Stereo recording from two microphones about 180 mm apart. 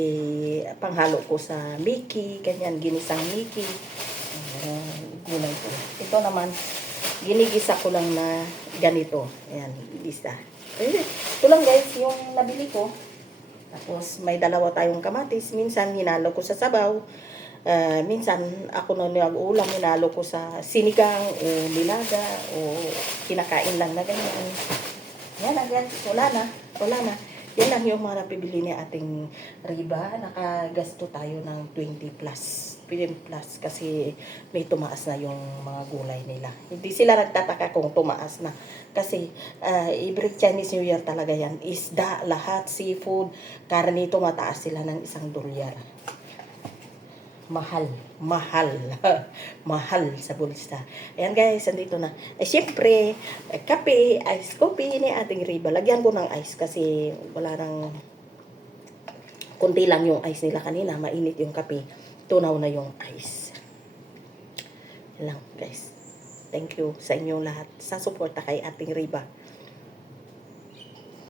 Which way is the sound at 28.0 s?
20° left (ahead or behind).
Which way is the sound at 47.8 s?
10° left (ahead or behind).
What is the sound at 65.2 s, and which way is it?
A woman's voice, 20° left (ahead or behind).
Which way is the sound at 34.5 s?
20° left (ahead or behind).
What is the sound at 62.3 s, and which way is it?
A woman's voice, 20° left (ahead or behind).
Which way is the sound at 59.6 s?
20° left (ahead or behind).